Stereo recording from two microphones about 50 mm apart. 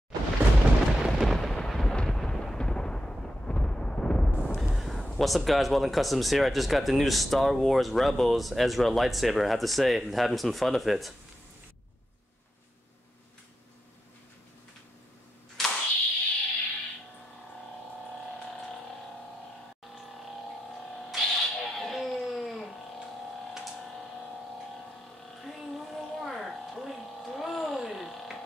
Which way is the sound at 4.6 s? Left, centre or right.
Centre.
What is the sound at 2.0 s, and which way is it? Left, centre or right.
Artillery fire, centre.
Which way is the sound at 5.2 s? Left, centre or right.
Centre.